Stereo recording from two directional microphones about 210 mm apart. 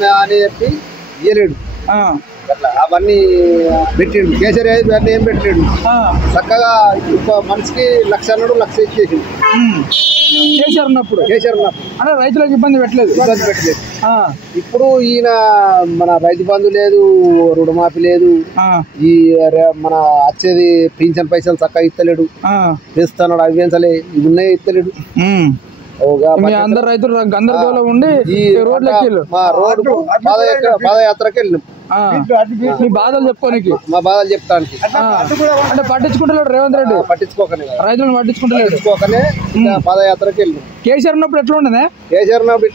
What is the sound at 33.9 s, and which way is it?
Speech, centre (ahead or behind).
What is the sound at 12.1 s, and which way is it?
Speech, 50° right (ahead or behind).